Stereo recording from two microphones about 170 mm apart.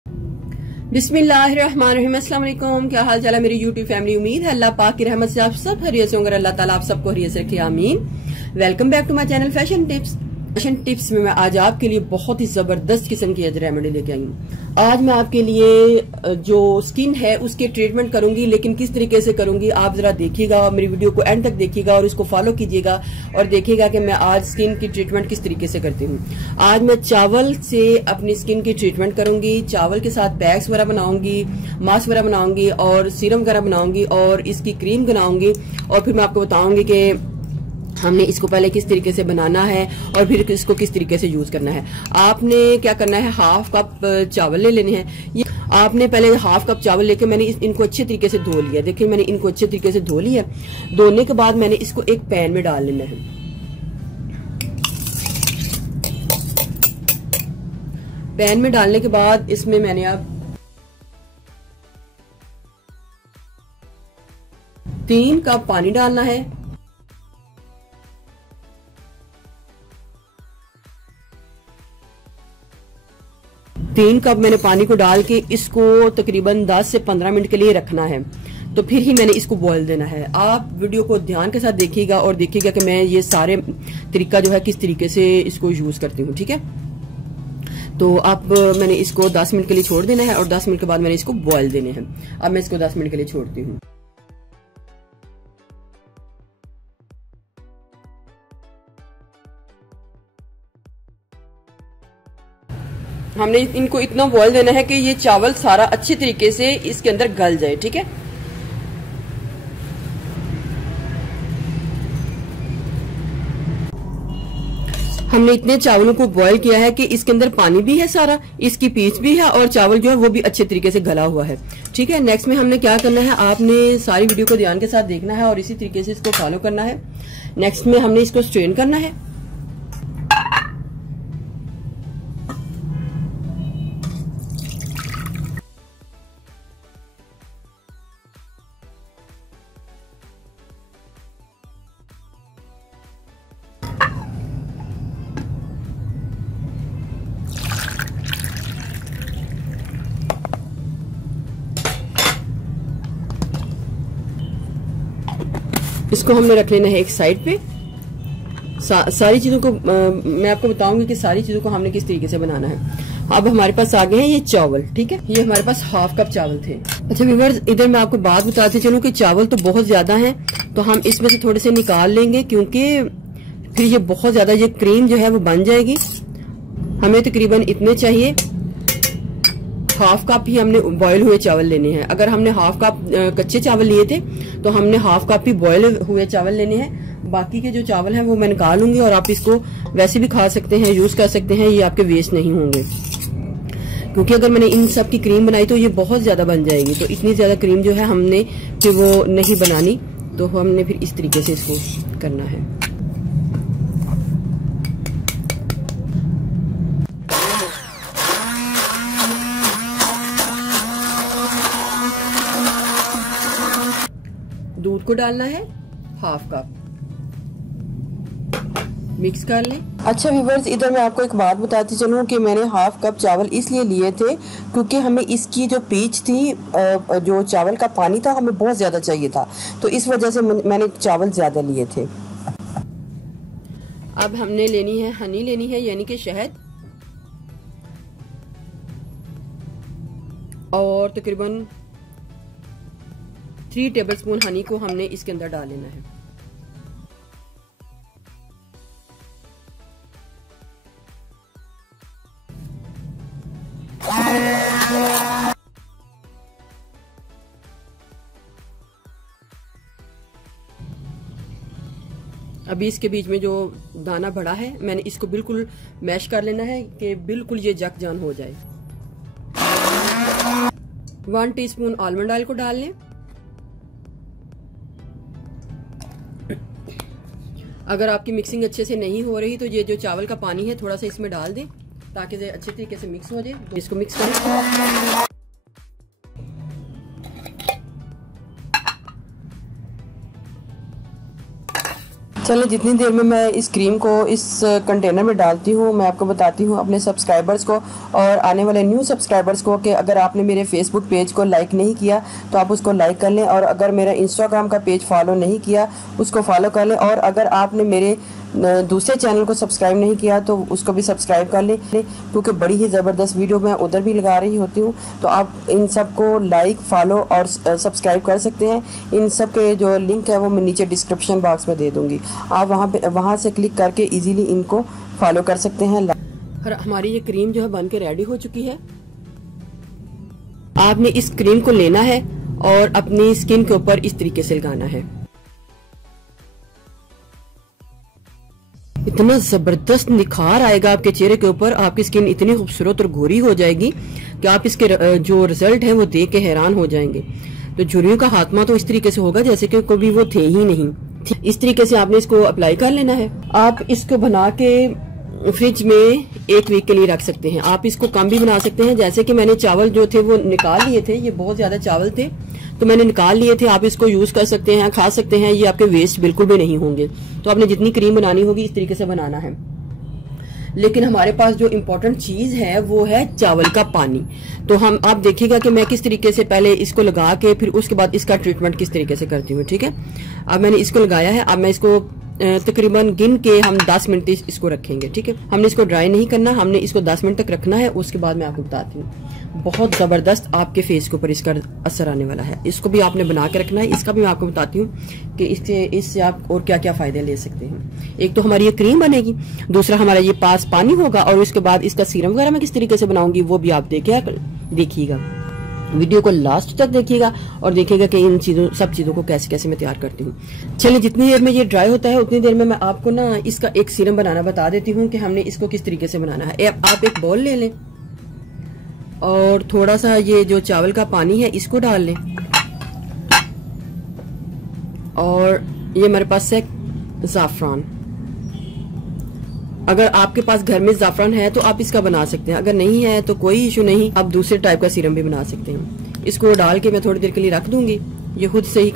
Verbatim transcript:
बिस्मिल्लाहिर्रहमानिर्रहीम, अस्सलाम वालेकुम। क्या हाल चाल है मेरी यूट्यूब फैमिली। उम्मीद है अल्लाह पाक की रहमत से आप सब खैरियत से होंगे। अल्लाह ताला आप सबको खैरियत से रखे, आमीन। Welcome back to my channel fashion tips. Fashion tips में मैं आज आपके लिए बहुत ही जबरदस्त किस्म की रेमेडी लेके आई हूँ। आज मैं आपके लिए जो स्किन है उसके ट्रीटमेंट करूंगी, लेकिन किस तरीके से करूंगी आप जरा देखिएगा और मेरी वीडियो को एंड तक देखिएगा और इसको फॉलो कीजिएगा और देखिएगा कि मैं आज स्किन की ट्रीटमेंट किस तरीके से करती हूँ। आज मैं चावल से अपनी स्किन की ट्रीटमेंट करूंगी। चावल के साथ पैक्स वगैरह बनाऊंगी, मास्क वगैरह बनाऊंगी और सीरम वगैरह बनाऊंगी और इसकी क्रीम बनाऊंगी और फिर मैं आपको बताऊंगी कि हमने इसको पहले किस तरीके से बनाना है और फिर इसको किस तरीके से यूज करना है। आपने क्या करना है, हाफ कप चावल ले लेने हैं। ये आपने पहले हाफ कप चावल लेके मैंने इनको अच्छे तरीके से धो लिया। देखिए मैंने इनको अच्छे तरीके से धो लिया। धोने के बाद मैंने इसको एक पैन में डाल लेना है। पैन में डालने के बाद इसमें मैंने अब तीन कप पानी डालना है। तीन कप मैंने पानी को डाल के इसको तकरीबन दस से पंद्रह मिनट के लिए रखना है, तो फिर ही मैंने इसको बॉईल देना है। आप वीडियो को ध्यान के साथ देखिएगा और देखिएगा कि मैं ये सारे तरीका जो है किस तरीके से इसको यूज करती हूँ, ठीक है। तो अब मैंने इसको दस मिनट के लिए छोड़ देना है और दस मिनट के बाद मैंने इसको बॉईल देने हैं। अब मैं इसको दस मिनट के लिए छोड़ती हूँ। हमने इनको इतना बॉईल देना है कि ये चावल सारा अच्छे तरीके से इसके अंदर गल जाए, ठीक है। हमने इतने चावलों को बॉईल किया है कि इसके अंदर पानी भी है सारा, इसकी पीच भी है और चावल जो है वो भी अच्छे तरीके से गला हुआ है, ठीक है। नेक्स्ट में हमने क्या करना है, आपने सारी वीडियो को ध्यान के साथ देखना है और इसी तरीके से इसको फॉलो करना है। नेक्स्ट में हमने इसको स्ट्रेन करना है। इसको हमने रख लेना है एक साइड पे। सा, सारी चीजों को आ, मैं आपको बताऊंगी कि सारी चीजों को हमने किस तरीके से बनाना है। अब हमारे पास आ गए हैं ये चावल, ठीक है। ये हमारे पास हाफ कप चावल थे। अच्छा व्यूअर्स, इधर मैं आपको बात बताते चलूं कि चावल तो बहुत ज्यादा हैं, तो हम इसमें से थोड़े से निकाल लेंगे क्योंकि फिर ये बहुत ज्यादा ये क्रीम जो है वो बन जाएगी। हमें तकरीबन इतने चाहिए। हाफ कप ही हमने बॉयल हुए चावल लेने हैं। अगर हमने हाफ कप कच्चे चावल लिए थे तो हमने हाफ कप ही बॉयल हुए चावल लेने हैं। बाकी के जो चावल हैं वो मैं निकाल लूंगी और आप इसको वैसे भी खा सकते हैं, यूज कर सकते हैं। ये आपके वेस्ट नहीं होंगे क्योंकि अगर मैंने इन सब की क्रीम बनाई तो ये बहुत ज्यादा बन जाएगी। तो इतनी ज्यादा क्रीम जो है हमने फिर वो नहीं बनानी, तो हमने फिर इस तरीके से इसको करना है। दूध को डालना है हाफ कप, मिक्स कर लें। अच्छा व्यूअर्स, इधर मैं आपको एक बात बताती चलूं कि मैंने हाफ कप चावल इसलिए लिए थे क्योंकि हमें इसकी जो पीच थी, जो चावल का पानी था, हमें बहुत ज्यादा चाहिए था, तो इस वजह से मैंने चावल ज्यादा लिए थे। अब हमने लेनी है हनी लेनी है, यानी कि शहद। और तकरीबन थ्री टेबलस्पून हनी को हमने इसके अंदर डाल लेना है। अभी इसके बीच में जो दाना बड़ा है मैंने इसको बिल्कुल मैश कर लेना है कि बिल्कुल ये जक जान हो जाए। वन टीस्पून आलमंड ऑयल को डाल लें। अगर आपकी मिक्सिंग अच्छे से नहीं हो रही तो ये जो चावल का पानी है थोड़ा सा इसमें डाल दें ताकि ये अच्छे तरीके से मिक्स हो जाए। तो इसको मिक्स करें। चलो जितनी देर में मैं इस क्रीम को इस कंटेनर में डालती हूँ मैं आपको बताती हूँ अपने सब्सक्राइबर्स को और आने वाले न्यू सब्सक्राइबर्स को कि अगर आपने मेरे फेसबुक पेज को लाइक नहीं किया तो आप उसको लाइक कर लें, और अगर मेरा इंस्टाग्राम का पेज फॉलो नहीं किया उसको फॉलो कर लें, और अगर आपने मेरे दूसरे चैनल को सब्सक्राइब नहीं किया तो उसको भी सब्सक्राइब कर लें क्योंकि बड़ी ही ज़बरदस्त वीडियो मैं उधर भी लगा रही होती हूँ। तो आप इन सब को लाइक फॉलो और सब्सक्राइब कर सकते हैं। इन सब के जो लिंक है वो मैं नीचे डिस्क्रिप्शन बॉक्स में दे दूँगी, आप वहाँ पे वहाँ से क्लिक करके इजीली इनको फॉलो कर सकते हैं। हमारी ये क्रीम जो है बन के रेडी हो चुकी है। आपने इस क्रीम को लेना है और अपनी स्किन के ऊपर इस तरीके से लगाना है। इतना जबरदस्त निखार आएगा आपके चेहरे के ऊपर, आपकी स्किन इतनी खूबसूरत और गोरी हो जाएगी कि आप इसके जो रिजल्ट है वो देख के हैरान हो जाएंगे। तो झुर्रियों का खात्मा तो इस तरीके से होगा जैसे कि कभी वो थे ही नहीं। इस तरीके से आपने इसको अप्लाई कर लेना है। आप इसको बना के फ्रिज में एक वीक के लिए रख सकते हैं। आप इसको कम भी बना सकते हैं, जैसे कि मैंने चावल जो थे वो निकाल लिए थे, ये बहुत ज्यादा चावल थे तो मैंने निकाल लिए थे। आप इसको यूज कर सकते हैं, खा सकते हैं, ये आपके वेस्ट बिल्कुल भी नहीं होंगे। तो आपने जितनी क्रीम बनानी होगी इस तरीके से बनाना है। लेकिन हमारे पास जो इम्पोर्टेंट चीज है वो है चावल का पानी। तो हम आप देखिएगा कि मैं किस तरीके से पहले इसको लगा के फिर उसके बाद इसका ट्रीटमेंट किस तरीके से करती हूँ। ठीक है, अब मैंने इसको लगाया है। अब मैं इसको तकरीबन गिन के हम दस मिनट इसको रखेंगे। ठीक है, हमने इसको ड्राई नहीं करना, हमने इसको दस मिनट तक रखना है। उसके बाद मैं आपको बताती हूँ। बहुत जबरदस्त आपके फेस के ऊपर इसका असर आने वाला है। इसको भी आपने बना के रखना है। इसका भी मैं आपको बताती हूँ कि इससे इससे आप और क्या क्या फायदे ले सकते हैं। एक तो हमारी ये क्रीम बनेगी, दूसरा हमारा ये पास पानी होगा, और उसके बाद इसका सीरम वगैरह मैं किस तरीके से बनाऊंगी वो भी आप देखिएगा। वीडियो को लास्ट तक देखिएगा और देखिएगा कि इन चीजों सब चीजों को कैसे कैसे मैं तैयार करती हूँ। चलिए, जितनी देर में ये ड्राई होता है उतनी देर में मैं आपको ना इसका एक सीरम बनाना बता देती हूँ कि हमने इसको किस तरीके से बनाना है। आप एक बाउल ले लें और थोड़ा सा ये जो चावल का पानी है इसको डाल लें, और ये मेरे पास है ज़ाफ़रान। अगर आपके पास घर में ज़ाफ़रान है तो आप इसका बना सकते हैं, अगर नहीं है तो कोई इशू नहीं, आप दूसरे टाइप का सीरम भी बना सकते हैं। इसको डाल के मैं थोड़ी देर के लिए रख दूंगी, ये खुद से ही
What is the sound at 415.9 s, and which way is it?
Speech, 55° right (ahead or behind).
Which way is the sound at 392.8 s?
60° right (ahead or behind).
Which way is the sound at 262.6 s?
55° right (ahead or behind).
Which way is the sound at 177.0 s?
50° right (ahead or behind).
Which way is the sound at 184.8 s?
50° right (ahead or behind).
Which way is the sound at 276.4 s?
55° right (ahead or behind).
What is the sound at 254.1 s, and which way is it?
Music, centre (ahead or behind).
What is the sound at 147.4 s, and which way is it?
Trickle, 5° left (ahead or behind).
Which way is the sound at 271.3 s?
55° right (ahead or behind).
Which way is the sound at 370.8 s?
55° right (ahead or behind).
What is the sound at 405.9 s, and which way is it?
Speech, 30° right (ahead or behind).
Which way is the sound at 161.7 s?
50° right (ahead or behind).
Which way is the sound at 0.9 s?
55° right (ahead or behind).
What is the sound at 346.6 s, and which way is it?
Speech, 55° right (ahead or behind).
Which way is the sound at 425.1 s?
50° right (ahead or behind).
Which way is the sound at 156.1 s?
45° right (ahead or behind).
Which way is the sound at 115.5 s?
60° right (ahead or behind).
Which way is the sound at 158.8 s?
45° right (ahead or behind).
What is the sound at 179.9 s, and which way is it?
Speech, 50° right (ahead or behind).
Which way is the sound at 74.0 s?
60° right (ahead or behind).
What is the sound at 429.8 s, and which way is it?
Speech, 55° right (ahead or behind).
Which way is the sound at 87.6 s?
50° right (ahead or behind).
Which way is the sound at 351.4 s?
40° right (ahead or behind).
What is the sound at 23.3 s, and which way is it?
Speech, 50° right (ahead or behind).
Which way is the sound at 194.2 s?
55° right (ahead or behind).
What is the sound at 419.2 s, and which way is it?
Speech, 55° right (ahead or behind).